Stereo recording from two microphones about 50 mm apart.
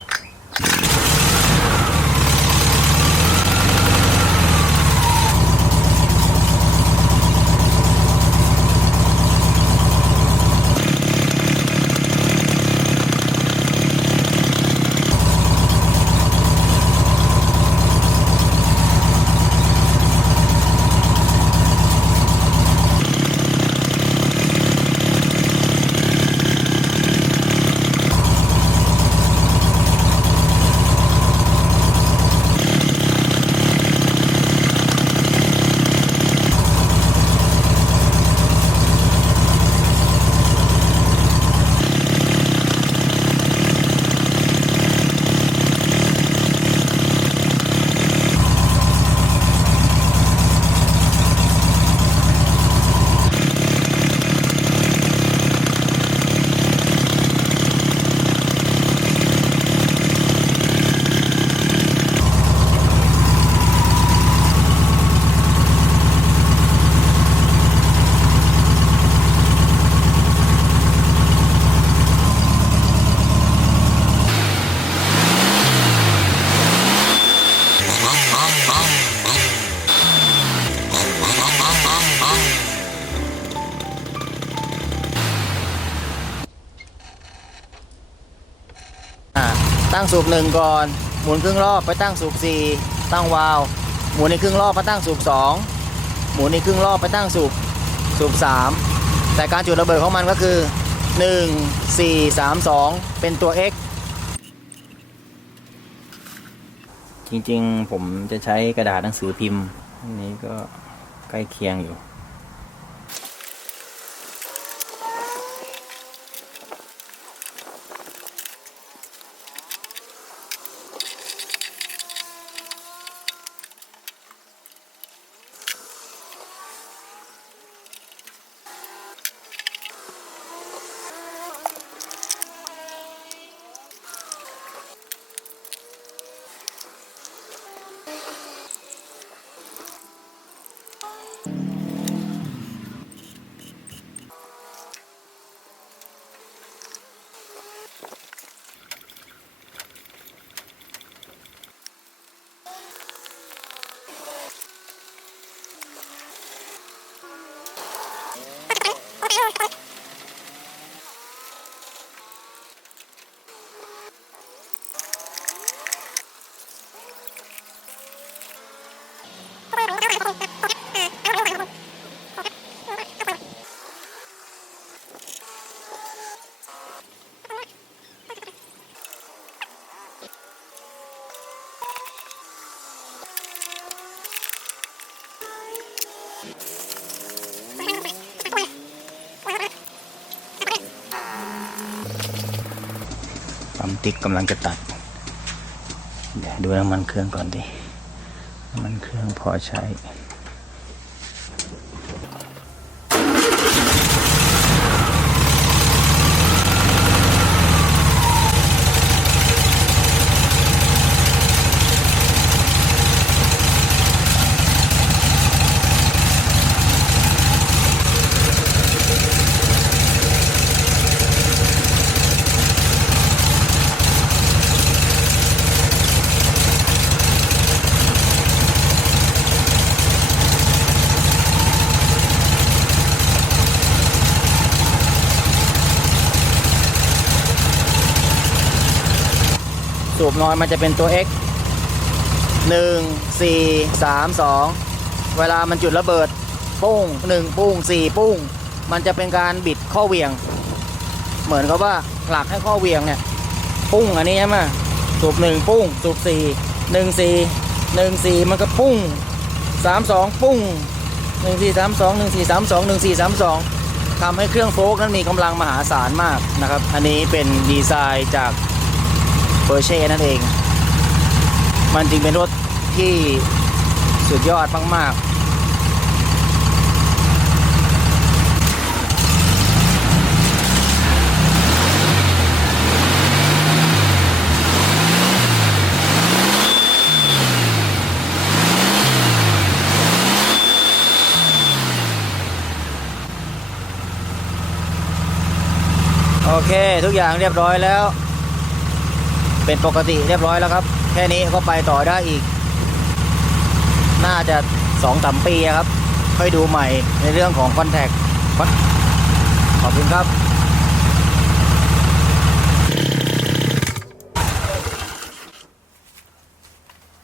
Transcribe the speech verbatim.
ตั้งสูบหนึ่งก่อนหมุนครึ่งรอบไปตั้งสูบสี่ตั้งวาล์วหมุนในครึ่งรอบไปตั้งสูบสองหมุนในครึ่งรอบไปตั้งสูบสูบสามแต่การจุดระเบิดของมันก็คือหนึ่ง สี่ สาม สองเป็นตัว X จริงๆผมจะใช้กระดาษหนังสือพิมพ์อันนี้ก็ใกล้เคียงอยู่ ปั๊มติ๊กกำลังจะตัดเดี๋ยวดูน้ำมันเครื่องก่อนดิน้ำมันเครื่องพอใช้สูบน้อยมันจะเป็นตัว X หนึ่ง สี่ สาม สองเวลามันจุดระเบิดปุ้งหนึ่งปุ้งสี่ปุ้งมันจะเป็นการบิดข้อเหวี่ยงเหมือนกับว่าหลักให้ข้อเหวี่ยงเนี่ยปุ้งอันนี้ใช่ไหมสูบหนึ่งปุ้งสูบสี่หนึ่งสี่หนึ่งสี่มันก็ปุ้งสามสองปุ้งหนึ่งสี่สามสองหนึ่งสี่สามสองหนึ่งสี่สามสองทำให้เครื่องโฟล์กนั้นมีกำลังมหาศาลมากนะครับอันนี้เป็นดีไซน์จากเปอร์เช่นั่นเองมันจึงเป็นรถที่สุดยอดมากๆโอเคทุกอย่างเรียบร้อยแล้วเป็นปกติเรียบร้อยแล้วครับแค่นี้ก็ไปต่อได้อีกน่าจะ สองถึงสาม ปีครับค่อยดูใหม่ในเรื่องของคอนแทคขอบคุณครับ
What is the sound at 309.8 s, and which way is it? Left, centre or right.
Speech, centre.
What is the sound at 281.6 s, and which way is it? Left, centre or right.
Vehicle, centre.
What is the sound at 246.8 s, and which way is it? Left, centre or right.
Speech, right.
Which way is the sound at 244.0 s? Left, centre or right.
Centre.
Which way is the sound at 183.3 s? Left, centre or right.
Centre.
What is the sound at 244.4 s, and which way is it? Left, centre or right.
Speech, centre.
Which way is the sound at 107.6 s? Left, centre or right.
Centre.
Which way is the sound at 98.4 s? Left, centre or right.
Centre.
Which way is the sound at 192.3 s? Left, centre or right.
Centre.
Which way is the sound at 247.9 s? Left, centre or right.
Centre.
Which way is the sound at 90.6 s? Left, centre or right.
Centre.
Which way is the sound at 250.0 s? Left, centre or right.
Left.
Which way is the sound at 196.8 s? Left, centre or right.
Centre.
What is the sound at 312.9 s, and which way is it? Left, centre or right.
Motorcycle, centre.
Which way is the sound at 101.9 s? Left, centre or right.
Centre.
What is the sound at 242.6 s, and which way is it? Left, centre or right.
Speech, centre.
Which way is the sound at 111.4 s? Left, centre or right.
Left.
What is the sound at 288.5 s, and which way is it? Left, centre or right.
Vehicle, centre.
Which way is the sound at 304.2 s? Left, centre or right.
Centre.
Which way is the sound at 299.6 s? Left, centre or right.
Centre.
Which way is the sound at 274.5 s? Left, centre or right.
Centre.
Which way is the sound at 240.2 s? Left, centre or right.
Centre.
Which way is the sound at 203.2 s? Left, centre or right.
Centre.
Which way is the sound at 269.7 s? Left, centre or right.
Centre.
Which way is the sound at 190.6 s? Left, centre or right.
Centre.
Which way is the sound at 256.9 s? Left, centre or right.
Centre.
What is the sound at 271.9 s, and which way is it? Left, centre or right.
Speech, centre.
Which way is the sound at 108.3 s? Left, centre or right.
Left.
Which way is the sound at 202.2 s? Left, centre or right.
Centre.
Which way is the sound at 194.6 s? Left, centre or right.
Centre.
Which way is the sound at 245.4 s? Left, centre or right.
Centre.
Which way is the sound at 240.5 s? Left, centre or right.
Centre.